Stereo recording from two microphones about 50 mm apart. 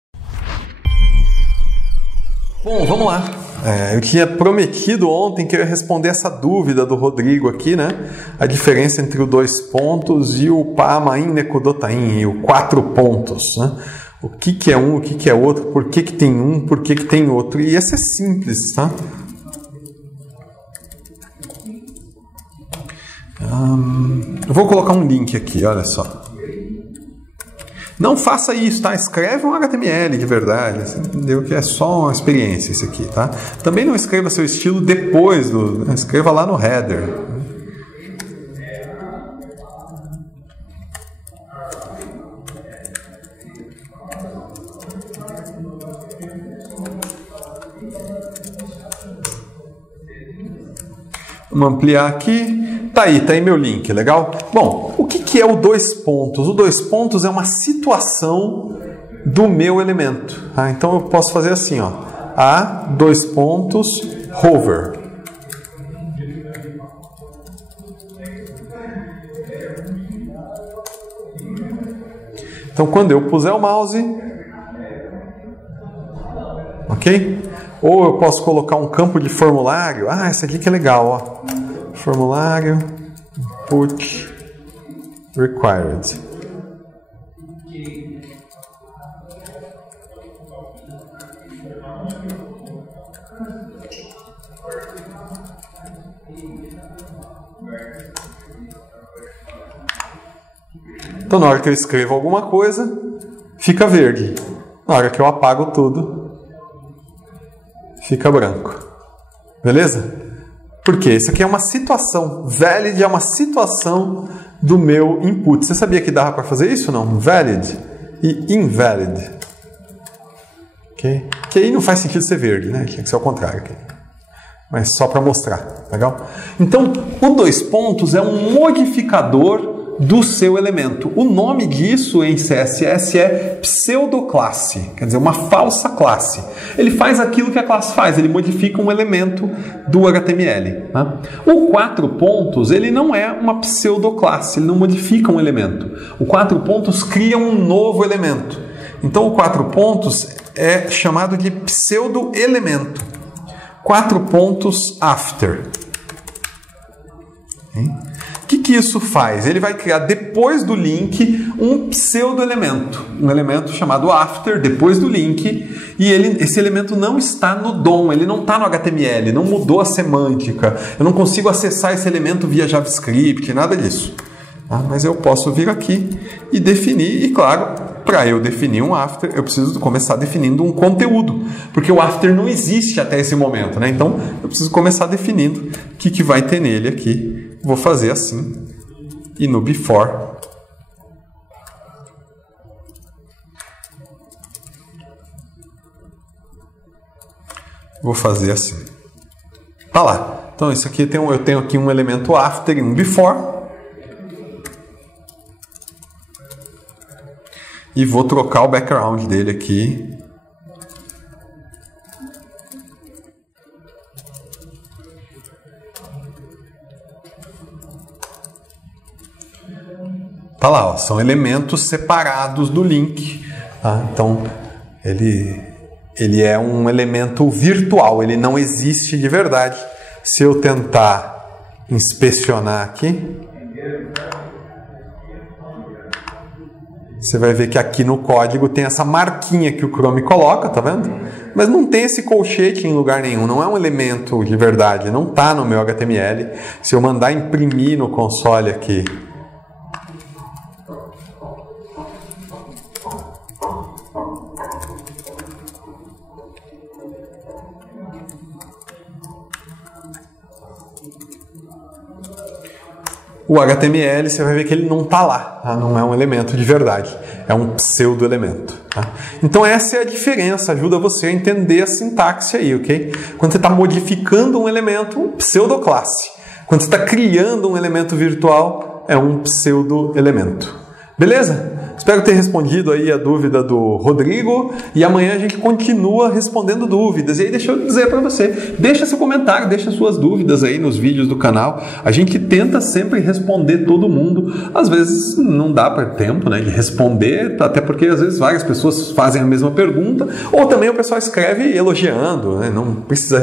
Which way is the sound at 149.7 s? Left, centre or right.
Right.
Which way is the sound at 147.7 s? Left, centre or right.
Right.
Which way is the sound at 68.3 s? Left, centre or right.
Centre.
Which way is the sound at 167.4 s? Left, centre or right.
Right.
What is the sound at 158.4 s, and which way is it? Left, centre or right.
Speech, right.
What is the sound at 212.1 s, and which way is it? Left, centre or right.
Music, centre.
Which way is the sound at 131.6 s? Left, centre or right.
Right.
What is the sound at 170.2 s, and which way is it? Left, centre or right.
A man's voice, right.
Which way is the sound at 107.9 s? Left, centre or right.
Right.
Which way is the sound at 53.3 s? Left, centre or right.
Right.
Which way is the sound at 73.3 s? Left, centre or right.
Right.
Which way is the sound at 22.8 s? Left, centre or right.
Right.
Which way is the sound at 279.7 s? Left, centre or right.
Right.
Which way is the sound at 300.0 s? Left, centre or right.
Right.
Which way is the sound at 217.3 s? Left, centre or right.
Centre.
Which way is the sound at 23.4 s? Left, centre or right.
Right.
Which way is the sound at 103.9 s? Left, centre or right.
Right.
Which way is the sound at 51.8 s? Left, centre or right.
Right.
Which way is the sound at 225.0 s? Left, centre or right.
Right.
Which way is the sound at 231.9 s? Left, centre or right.
Right.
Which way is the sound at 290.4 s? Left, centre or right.
Right.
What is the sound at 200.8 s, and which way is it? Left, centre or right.
Speech, right.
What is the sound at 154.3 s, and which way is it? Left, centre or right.
Speech, right.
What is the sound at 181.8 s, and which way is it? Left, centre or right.
A man's voice, right.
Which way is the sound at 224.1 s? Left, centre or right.
Right.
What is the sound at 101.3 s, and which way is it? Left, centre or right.
Speech, right.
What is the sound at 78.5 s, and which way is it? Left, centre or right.
Speech, right.